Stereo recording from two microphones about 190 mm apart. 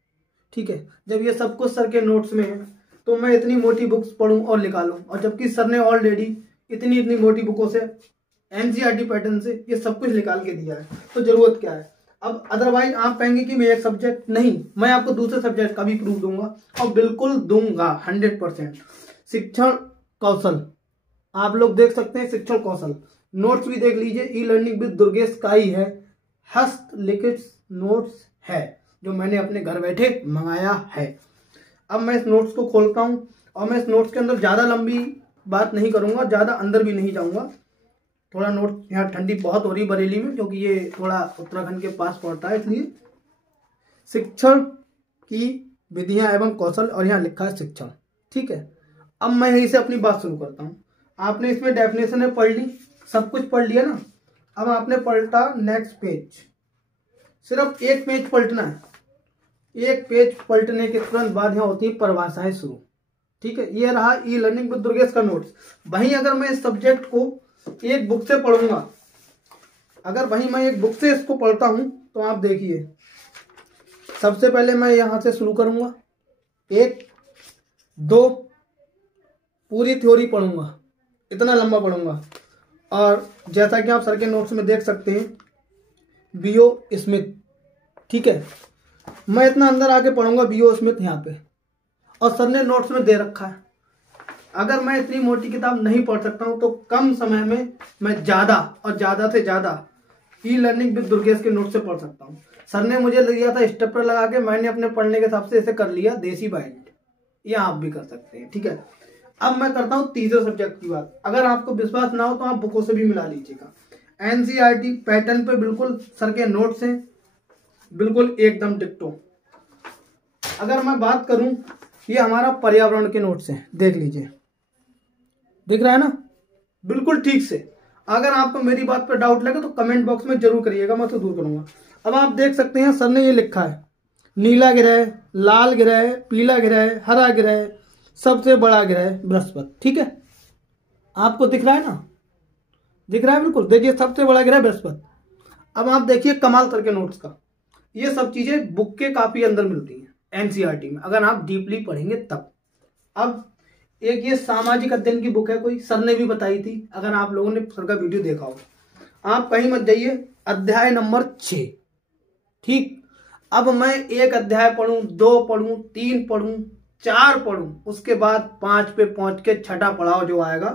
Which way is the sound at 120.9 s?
Centre (ahead or behind).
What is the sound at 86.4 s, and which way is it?
A man's voice, 25° right (ahead or behind).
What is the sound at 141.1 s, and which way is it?
Speech, 30° right (ahead or behind).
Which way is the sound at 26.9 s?
15° right (ahead or behind).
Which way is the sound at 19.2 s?
15° right (ahead or behind).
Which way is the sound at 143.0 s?
30° right (ahead or behind).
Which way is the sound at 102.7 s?
10° right (ahead or behind).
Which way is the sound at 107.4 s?
10° right (ahead or behind).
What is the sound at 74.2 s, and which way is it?
Speech, 20° right (ahead or behind).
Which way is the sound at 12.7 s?
5° right (ahead or behind).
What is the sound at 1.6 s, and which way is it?
Speech, 5° right (ahead or behind).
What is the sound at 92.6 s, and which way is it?
A man's voice, 5° right (ahead or behind).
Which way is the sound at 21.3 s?
25° right (ahead or behind).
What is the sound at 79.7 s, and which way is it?
Speech, 25° right (ahead or behind).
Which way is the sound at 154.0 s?
5° left (ahead or behind).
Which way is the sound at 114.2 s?
5° right (ahead or behind).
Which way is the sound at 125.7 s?
25° right (ahead or behind).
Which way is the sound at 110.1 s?
Centre (ahead or behind).